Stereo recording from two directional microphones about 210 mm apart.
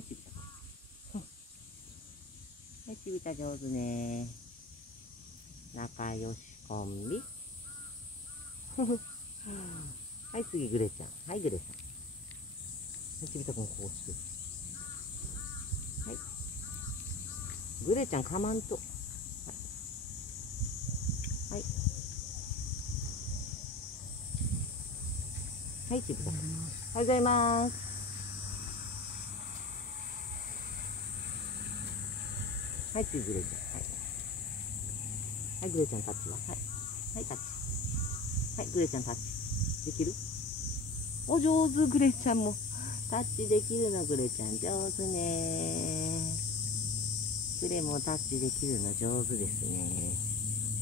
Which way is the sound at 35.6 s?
35° left (ahead or behind).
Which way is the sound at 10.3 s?
35° left (ahead or behind).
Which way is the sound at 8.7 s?
35° left (ahead or behind).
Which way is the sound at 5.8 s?
35° left (ahead or behind).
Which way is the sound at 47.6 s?
35° left (ahead or behind).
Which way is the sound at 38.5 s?
35° left (ahead or behind).